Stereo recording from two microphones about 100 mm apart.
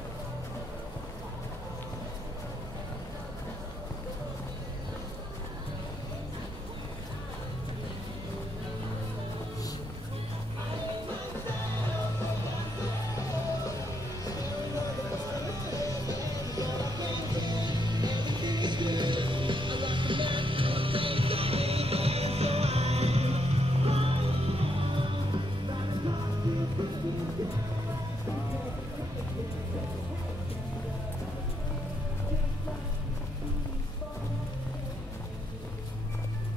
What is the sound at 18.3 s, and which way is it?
Music, 50° right (ahead or behind).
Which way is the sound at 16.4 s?
40° right (ahead or behind).